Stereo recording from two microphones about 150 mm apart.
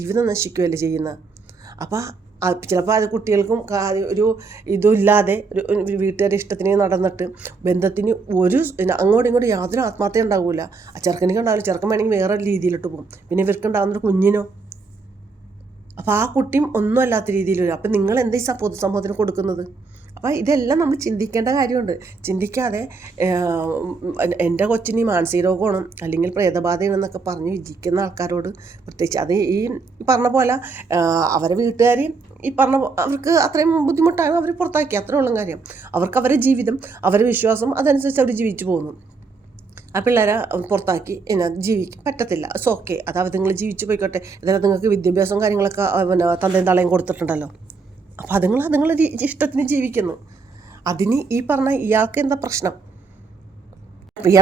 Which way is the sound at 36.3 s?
15° right (ahead or behind).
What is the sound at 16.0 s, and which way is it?
Speech, 15° right (ahead or behind).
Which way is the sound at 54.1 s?
20° right (ahead or behind).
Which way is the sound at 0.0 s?
20° right (ahead or behind).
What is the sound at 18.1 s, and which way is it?
A woman's voice, 20° right (ahead or behind).